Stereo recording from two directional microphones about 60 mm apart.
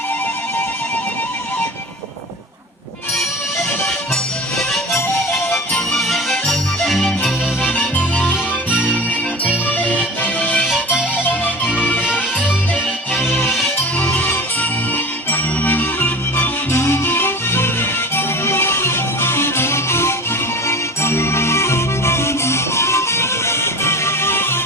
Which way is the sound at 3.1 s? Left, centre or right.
Centre.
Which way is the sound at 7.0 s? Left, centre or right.
Centre.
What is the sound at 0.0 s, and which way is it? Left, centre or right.
Music, left.